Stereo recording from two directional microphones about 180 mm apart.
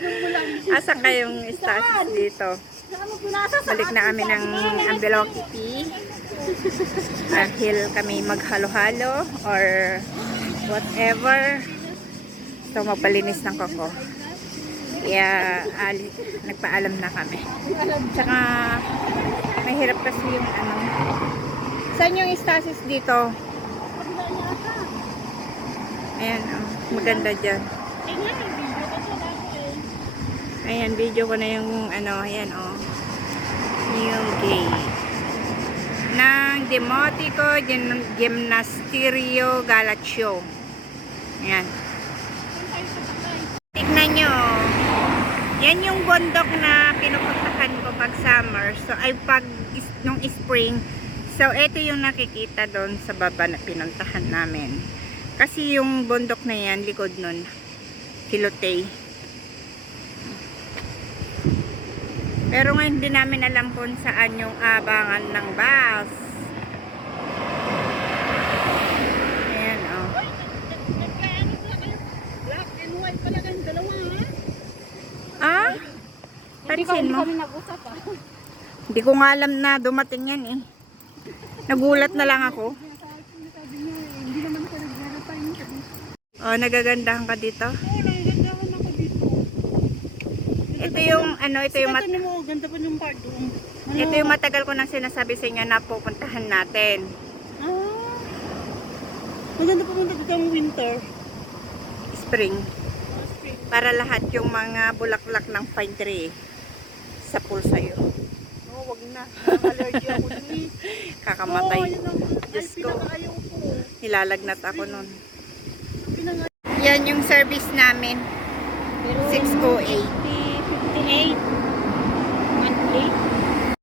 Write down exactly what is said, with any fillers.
Asan kayong stasis dito? Balik na kami ng Ambelocity dahil kami maghalo-halo or whatever. So magpalinis ng koko. Kaya ali, nagpaalam na kami. Tsaka mahirap kasi yung ano. Saan yung stasis dito? Ayan, oh, maganda dyan. Ayan, video ko na yung ano, ayan oh. New gate ng Demotico Gimnasterio Galacio. Ayan. Tignan nyo. Yan yung bundok na pinupuntahan ko pag summer. So, ay pag nung spring. So, ito yung nakikita doon sa baba na pinuntahan namin. Kasi yung bundok na yan, likod nun. Silotay. Pero ngayon hindi namin alam kung saan yung abangan ng bus. Ayan o. Oh. Black and white pala ng dalawa ha? Ah? Pansin mo? Hindi kami nag-usap ha? Hindi ko nga alam na dumating yan eh. Nagulat na lang ako. Hindi naman ka nag-verify. Oh, nagagandahan ka dito? Ito yung ano, ito yung mat mo, ganda pa yung part doon. Ano? Ito yung matagal ko nang sinasabi sa inyo na pupuntahan natin. Ah. Maganda pa punta dito ang winter. Spring. Oh, spring. Para lahat yung mga bulaklak ng pine tree sa pool sa'yo. No, wag na. Allergy ako dun. Kakamatay. Oh, Diyos ko. Nilalagnat ako nun. Yan yung service namin. six oh eight. fifty-eight monthly.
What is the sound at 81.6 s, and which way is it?
Speech, 10° left (ahead or behind).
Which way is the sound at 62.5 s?
15° left (ahead or behind).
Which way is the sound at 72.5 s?
50° right (ahead or behind).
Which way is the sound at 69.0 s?
50° right (ahead or behind).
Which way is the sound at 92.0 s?
60° left (ahead or behind).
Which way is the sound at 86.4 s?
5° left (ahead or behind).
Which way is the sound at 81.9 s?
5° right (ahead or behind).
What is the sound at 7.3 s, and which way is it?
Speech, 5° left (ahead or behind).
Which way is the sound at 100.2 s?
50° left (ahead or behind).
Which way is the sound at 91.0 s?
10° left (ahead or behind).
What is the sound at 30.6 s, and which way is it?
Speech, 5° right (ahead or behind).